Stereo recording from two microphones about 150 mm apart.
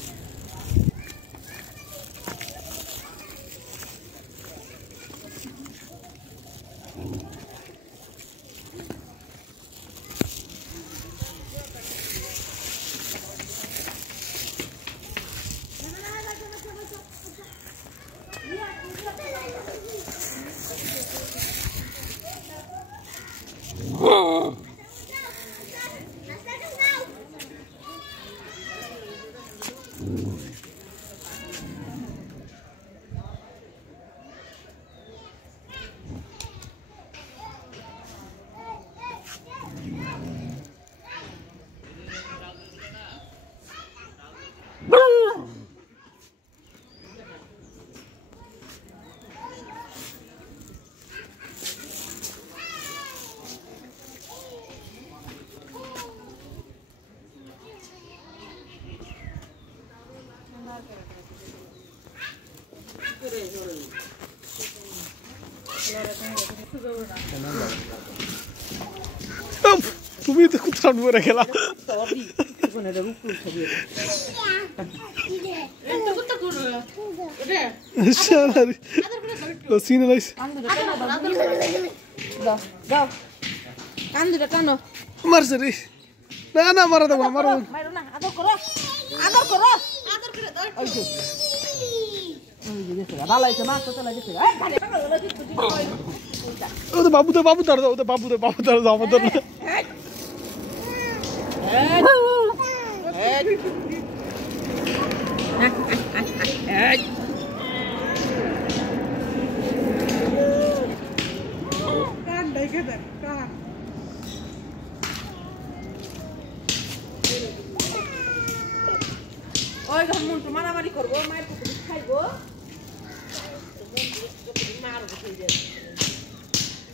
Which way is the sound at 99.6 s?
90° left.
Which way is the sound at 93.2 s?
25° left (ahead or behind).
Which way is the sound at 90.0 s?
60° right (ahead or behind).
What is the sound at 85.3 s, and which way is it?
A woman's voice, centre (ahead or behind).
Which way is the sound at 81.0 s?
20° right (ahead or behind).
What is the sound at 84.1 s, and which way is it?
Speech, 70° left (ahead or behind).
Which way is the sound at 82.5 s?
30° left (ahead or behind).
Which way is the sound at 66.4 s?
5° right (ahead or behind).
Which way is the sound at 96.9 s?
20° left (ahead or behind).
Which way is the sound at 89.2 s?
65° left (ahead or behind).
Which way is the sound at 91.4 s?
55° right (ahead or behind).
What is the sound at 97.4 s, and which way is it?
Speech, 15° right (ahead or behind).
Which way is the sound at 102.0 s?
25° right (ahead or behind).